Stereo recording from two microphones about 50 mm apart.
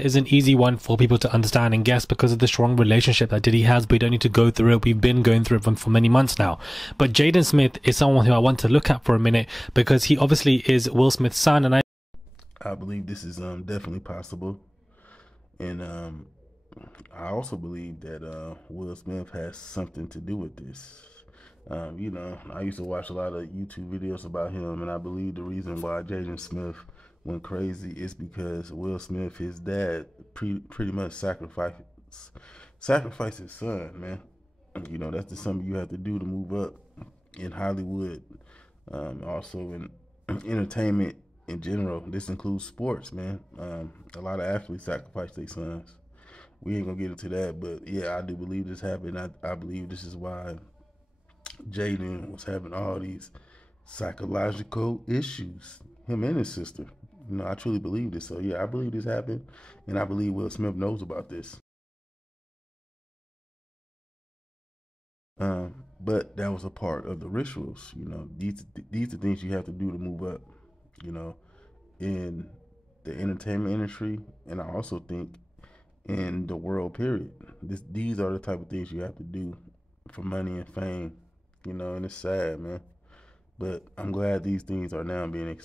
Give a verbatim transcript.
is an easy one for people to understand and guess because of the strong relationship that Diddy has. We don't need to go through it. We've been going through it for, for many months now. But Jaden Smith is someone who I want to look at for a minute because he obviously is Will Smith's son, and I I believe this is um definitely possible. And um I also believe that uh Will Smith has something to do with this. Um, you know, I used to watch a lot of YouTube videos about him, and I believe the reason why Jaden Smith went crazy is because Will Smith, his dad, pre pretty much sacrificed sacrificed his son, man. You know, that's just something you have to do to move up in Hollywood, um, also in entertainment in general. This includes sports, man. Um, a lot of athletes sacrifice their sons. We ain't gonna get into that, but yeah, I do believe this happened. I, I believe this is why Jaden was having all these psychological issues, him and his sister. You know, I truly believe this. So yeah, I believe this happened, and I believe Will Smith knows about this. Um, but that was a part of the rituals. You know, these these are things you have to do to move up. You know, in the entertainment industry, and I also think in the world. Period. This these are the type of things you have to do for money and fame. You know, and it's sad, man. But I'm glad these things are now being exposed.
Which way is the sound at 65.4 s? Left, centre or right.
Left.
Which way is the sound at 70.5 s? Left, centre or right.
Left.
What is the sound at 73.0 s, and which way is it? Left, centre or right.
Speech, left.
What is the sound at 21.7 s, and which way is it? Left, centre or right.
Speech, left.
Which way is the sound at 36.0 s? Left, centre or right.
Left.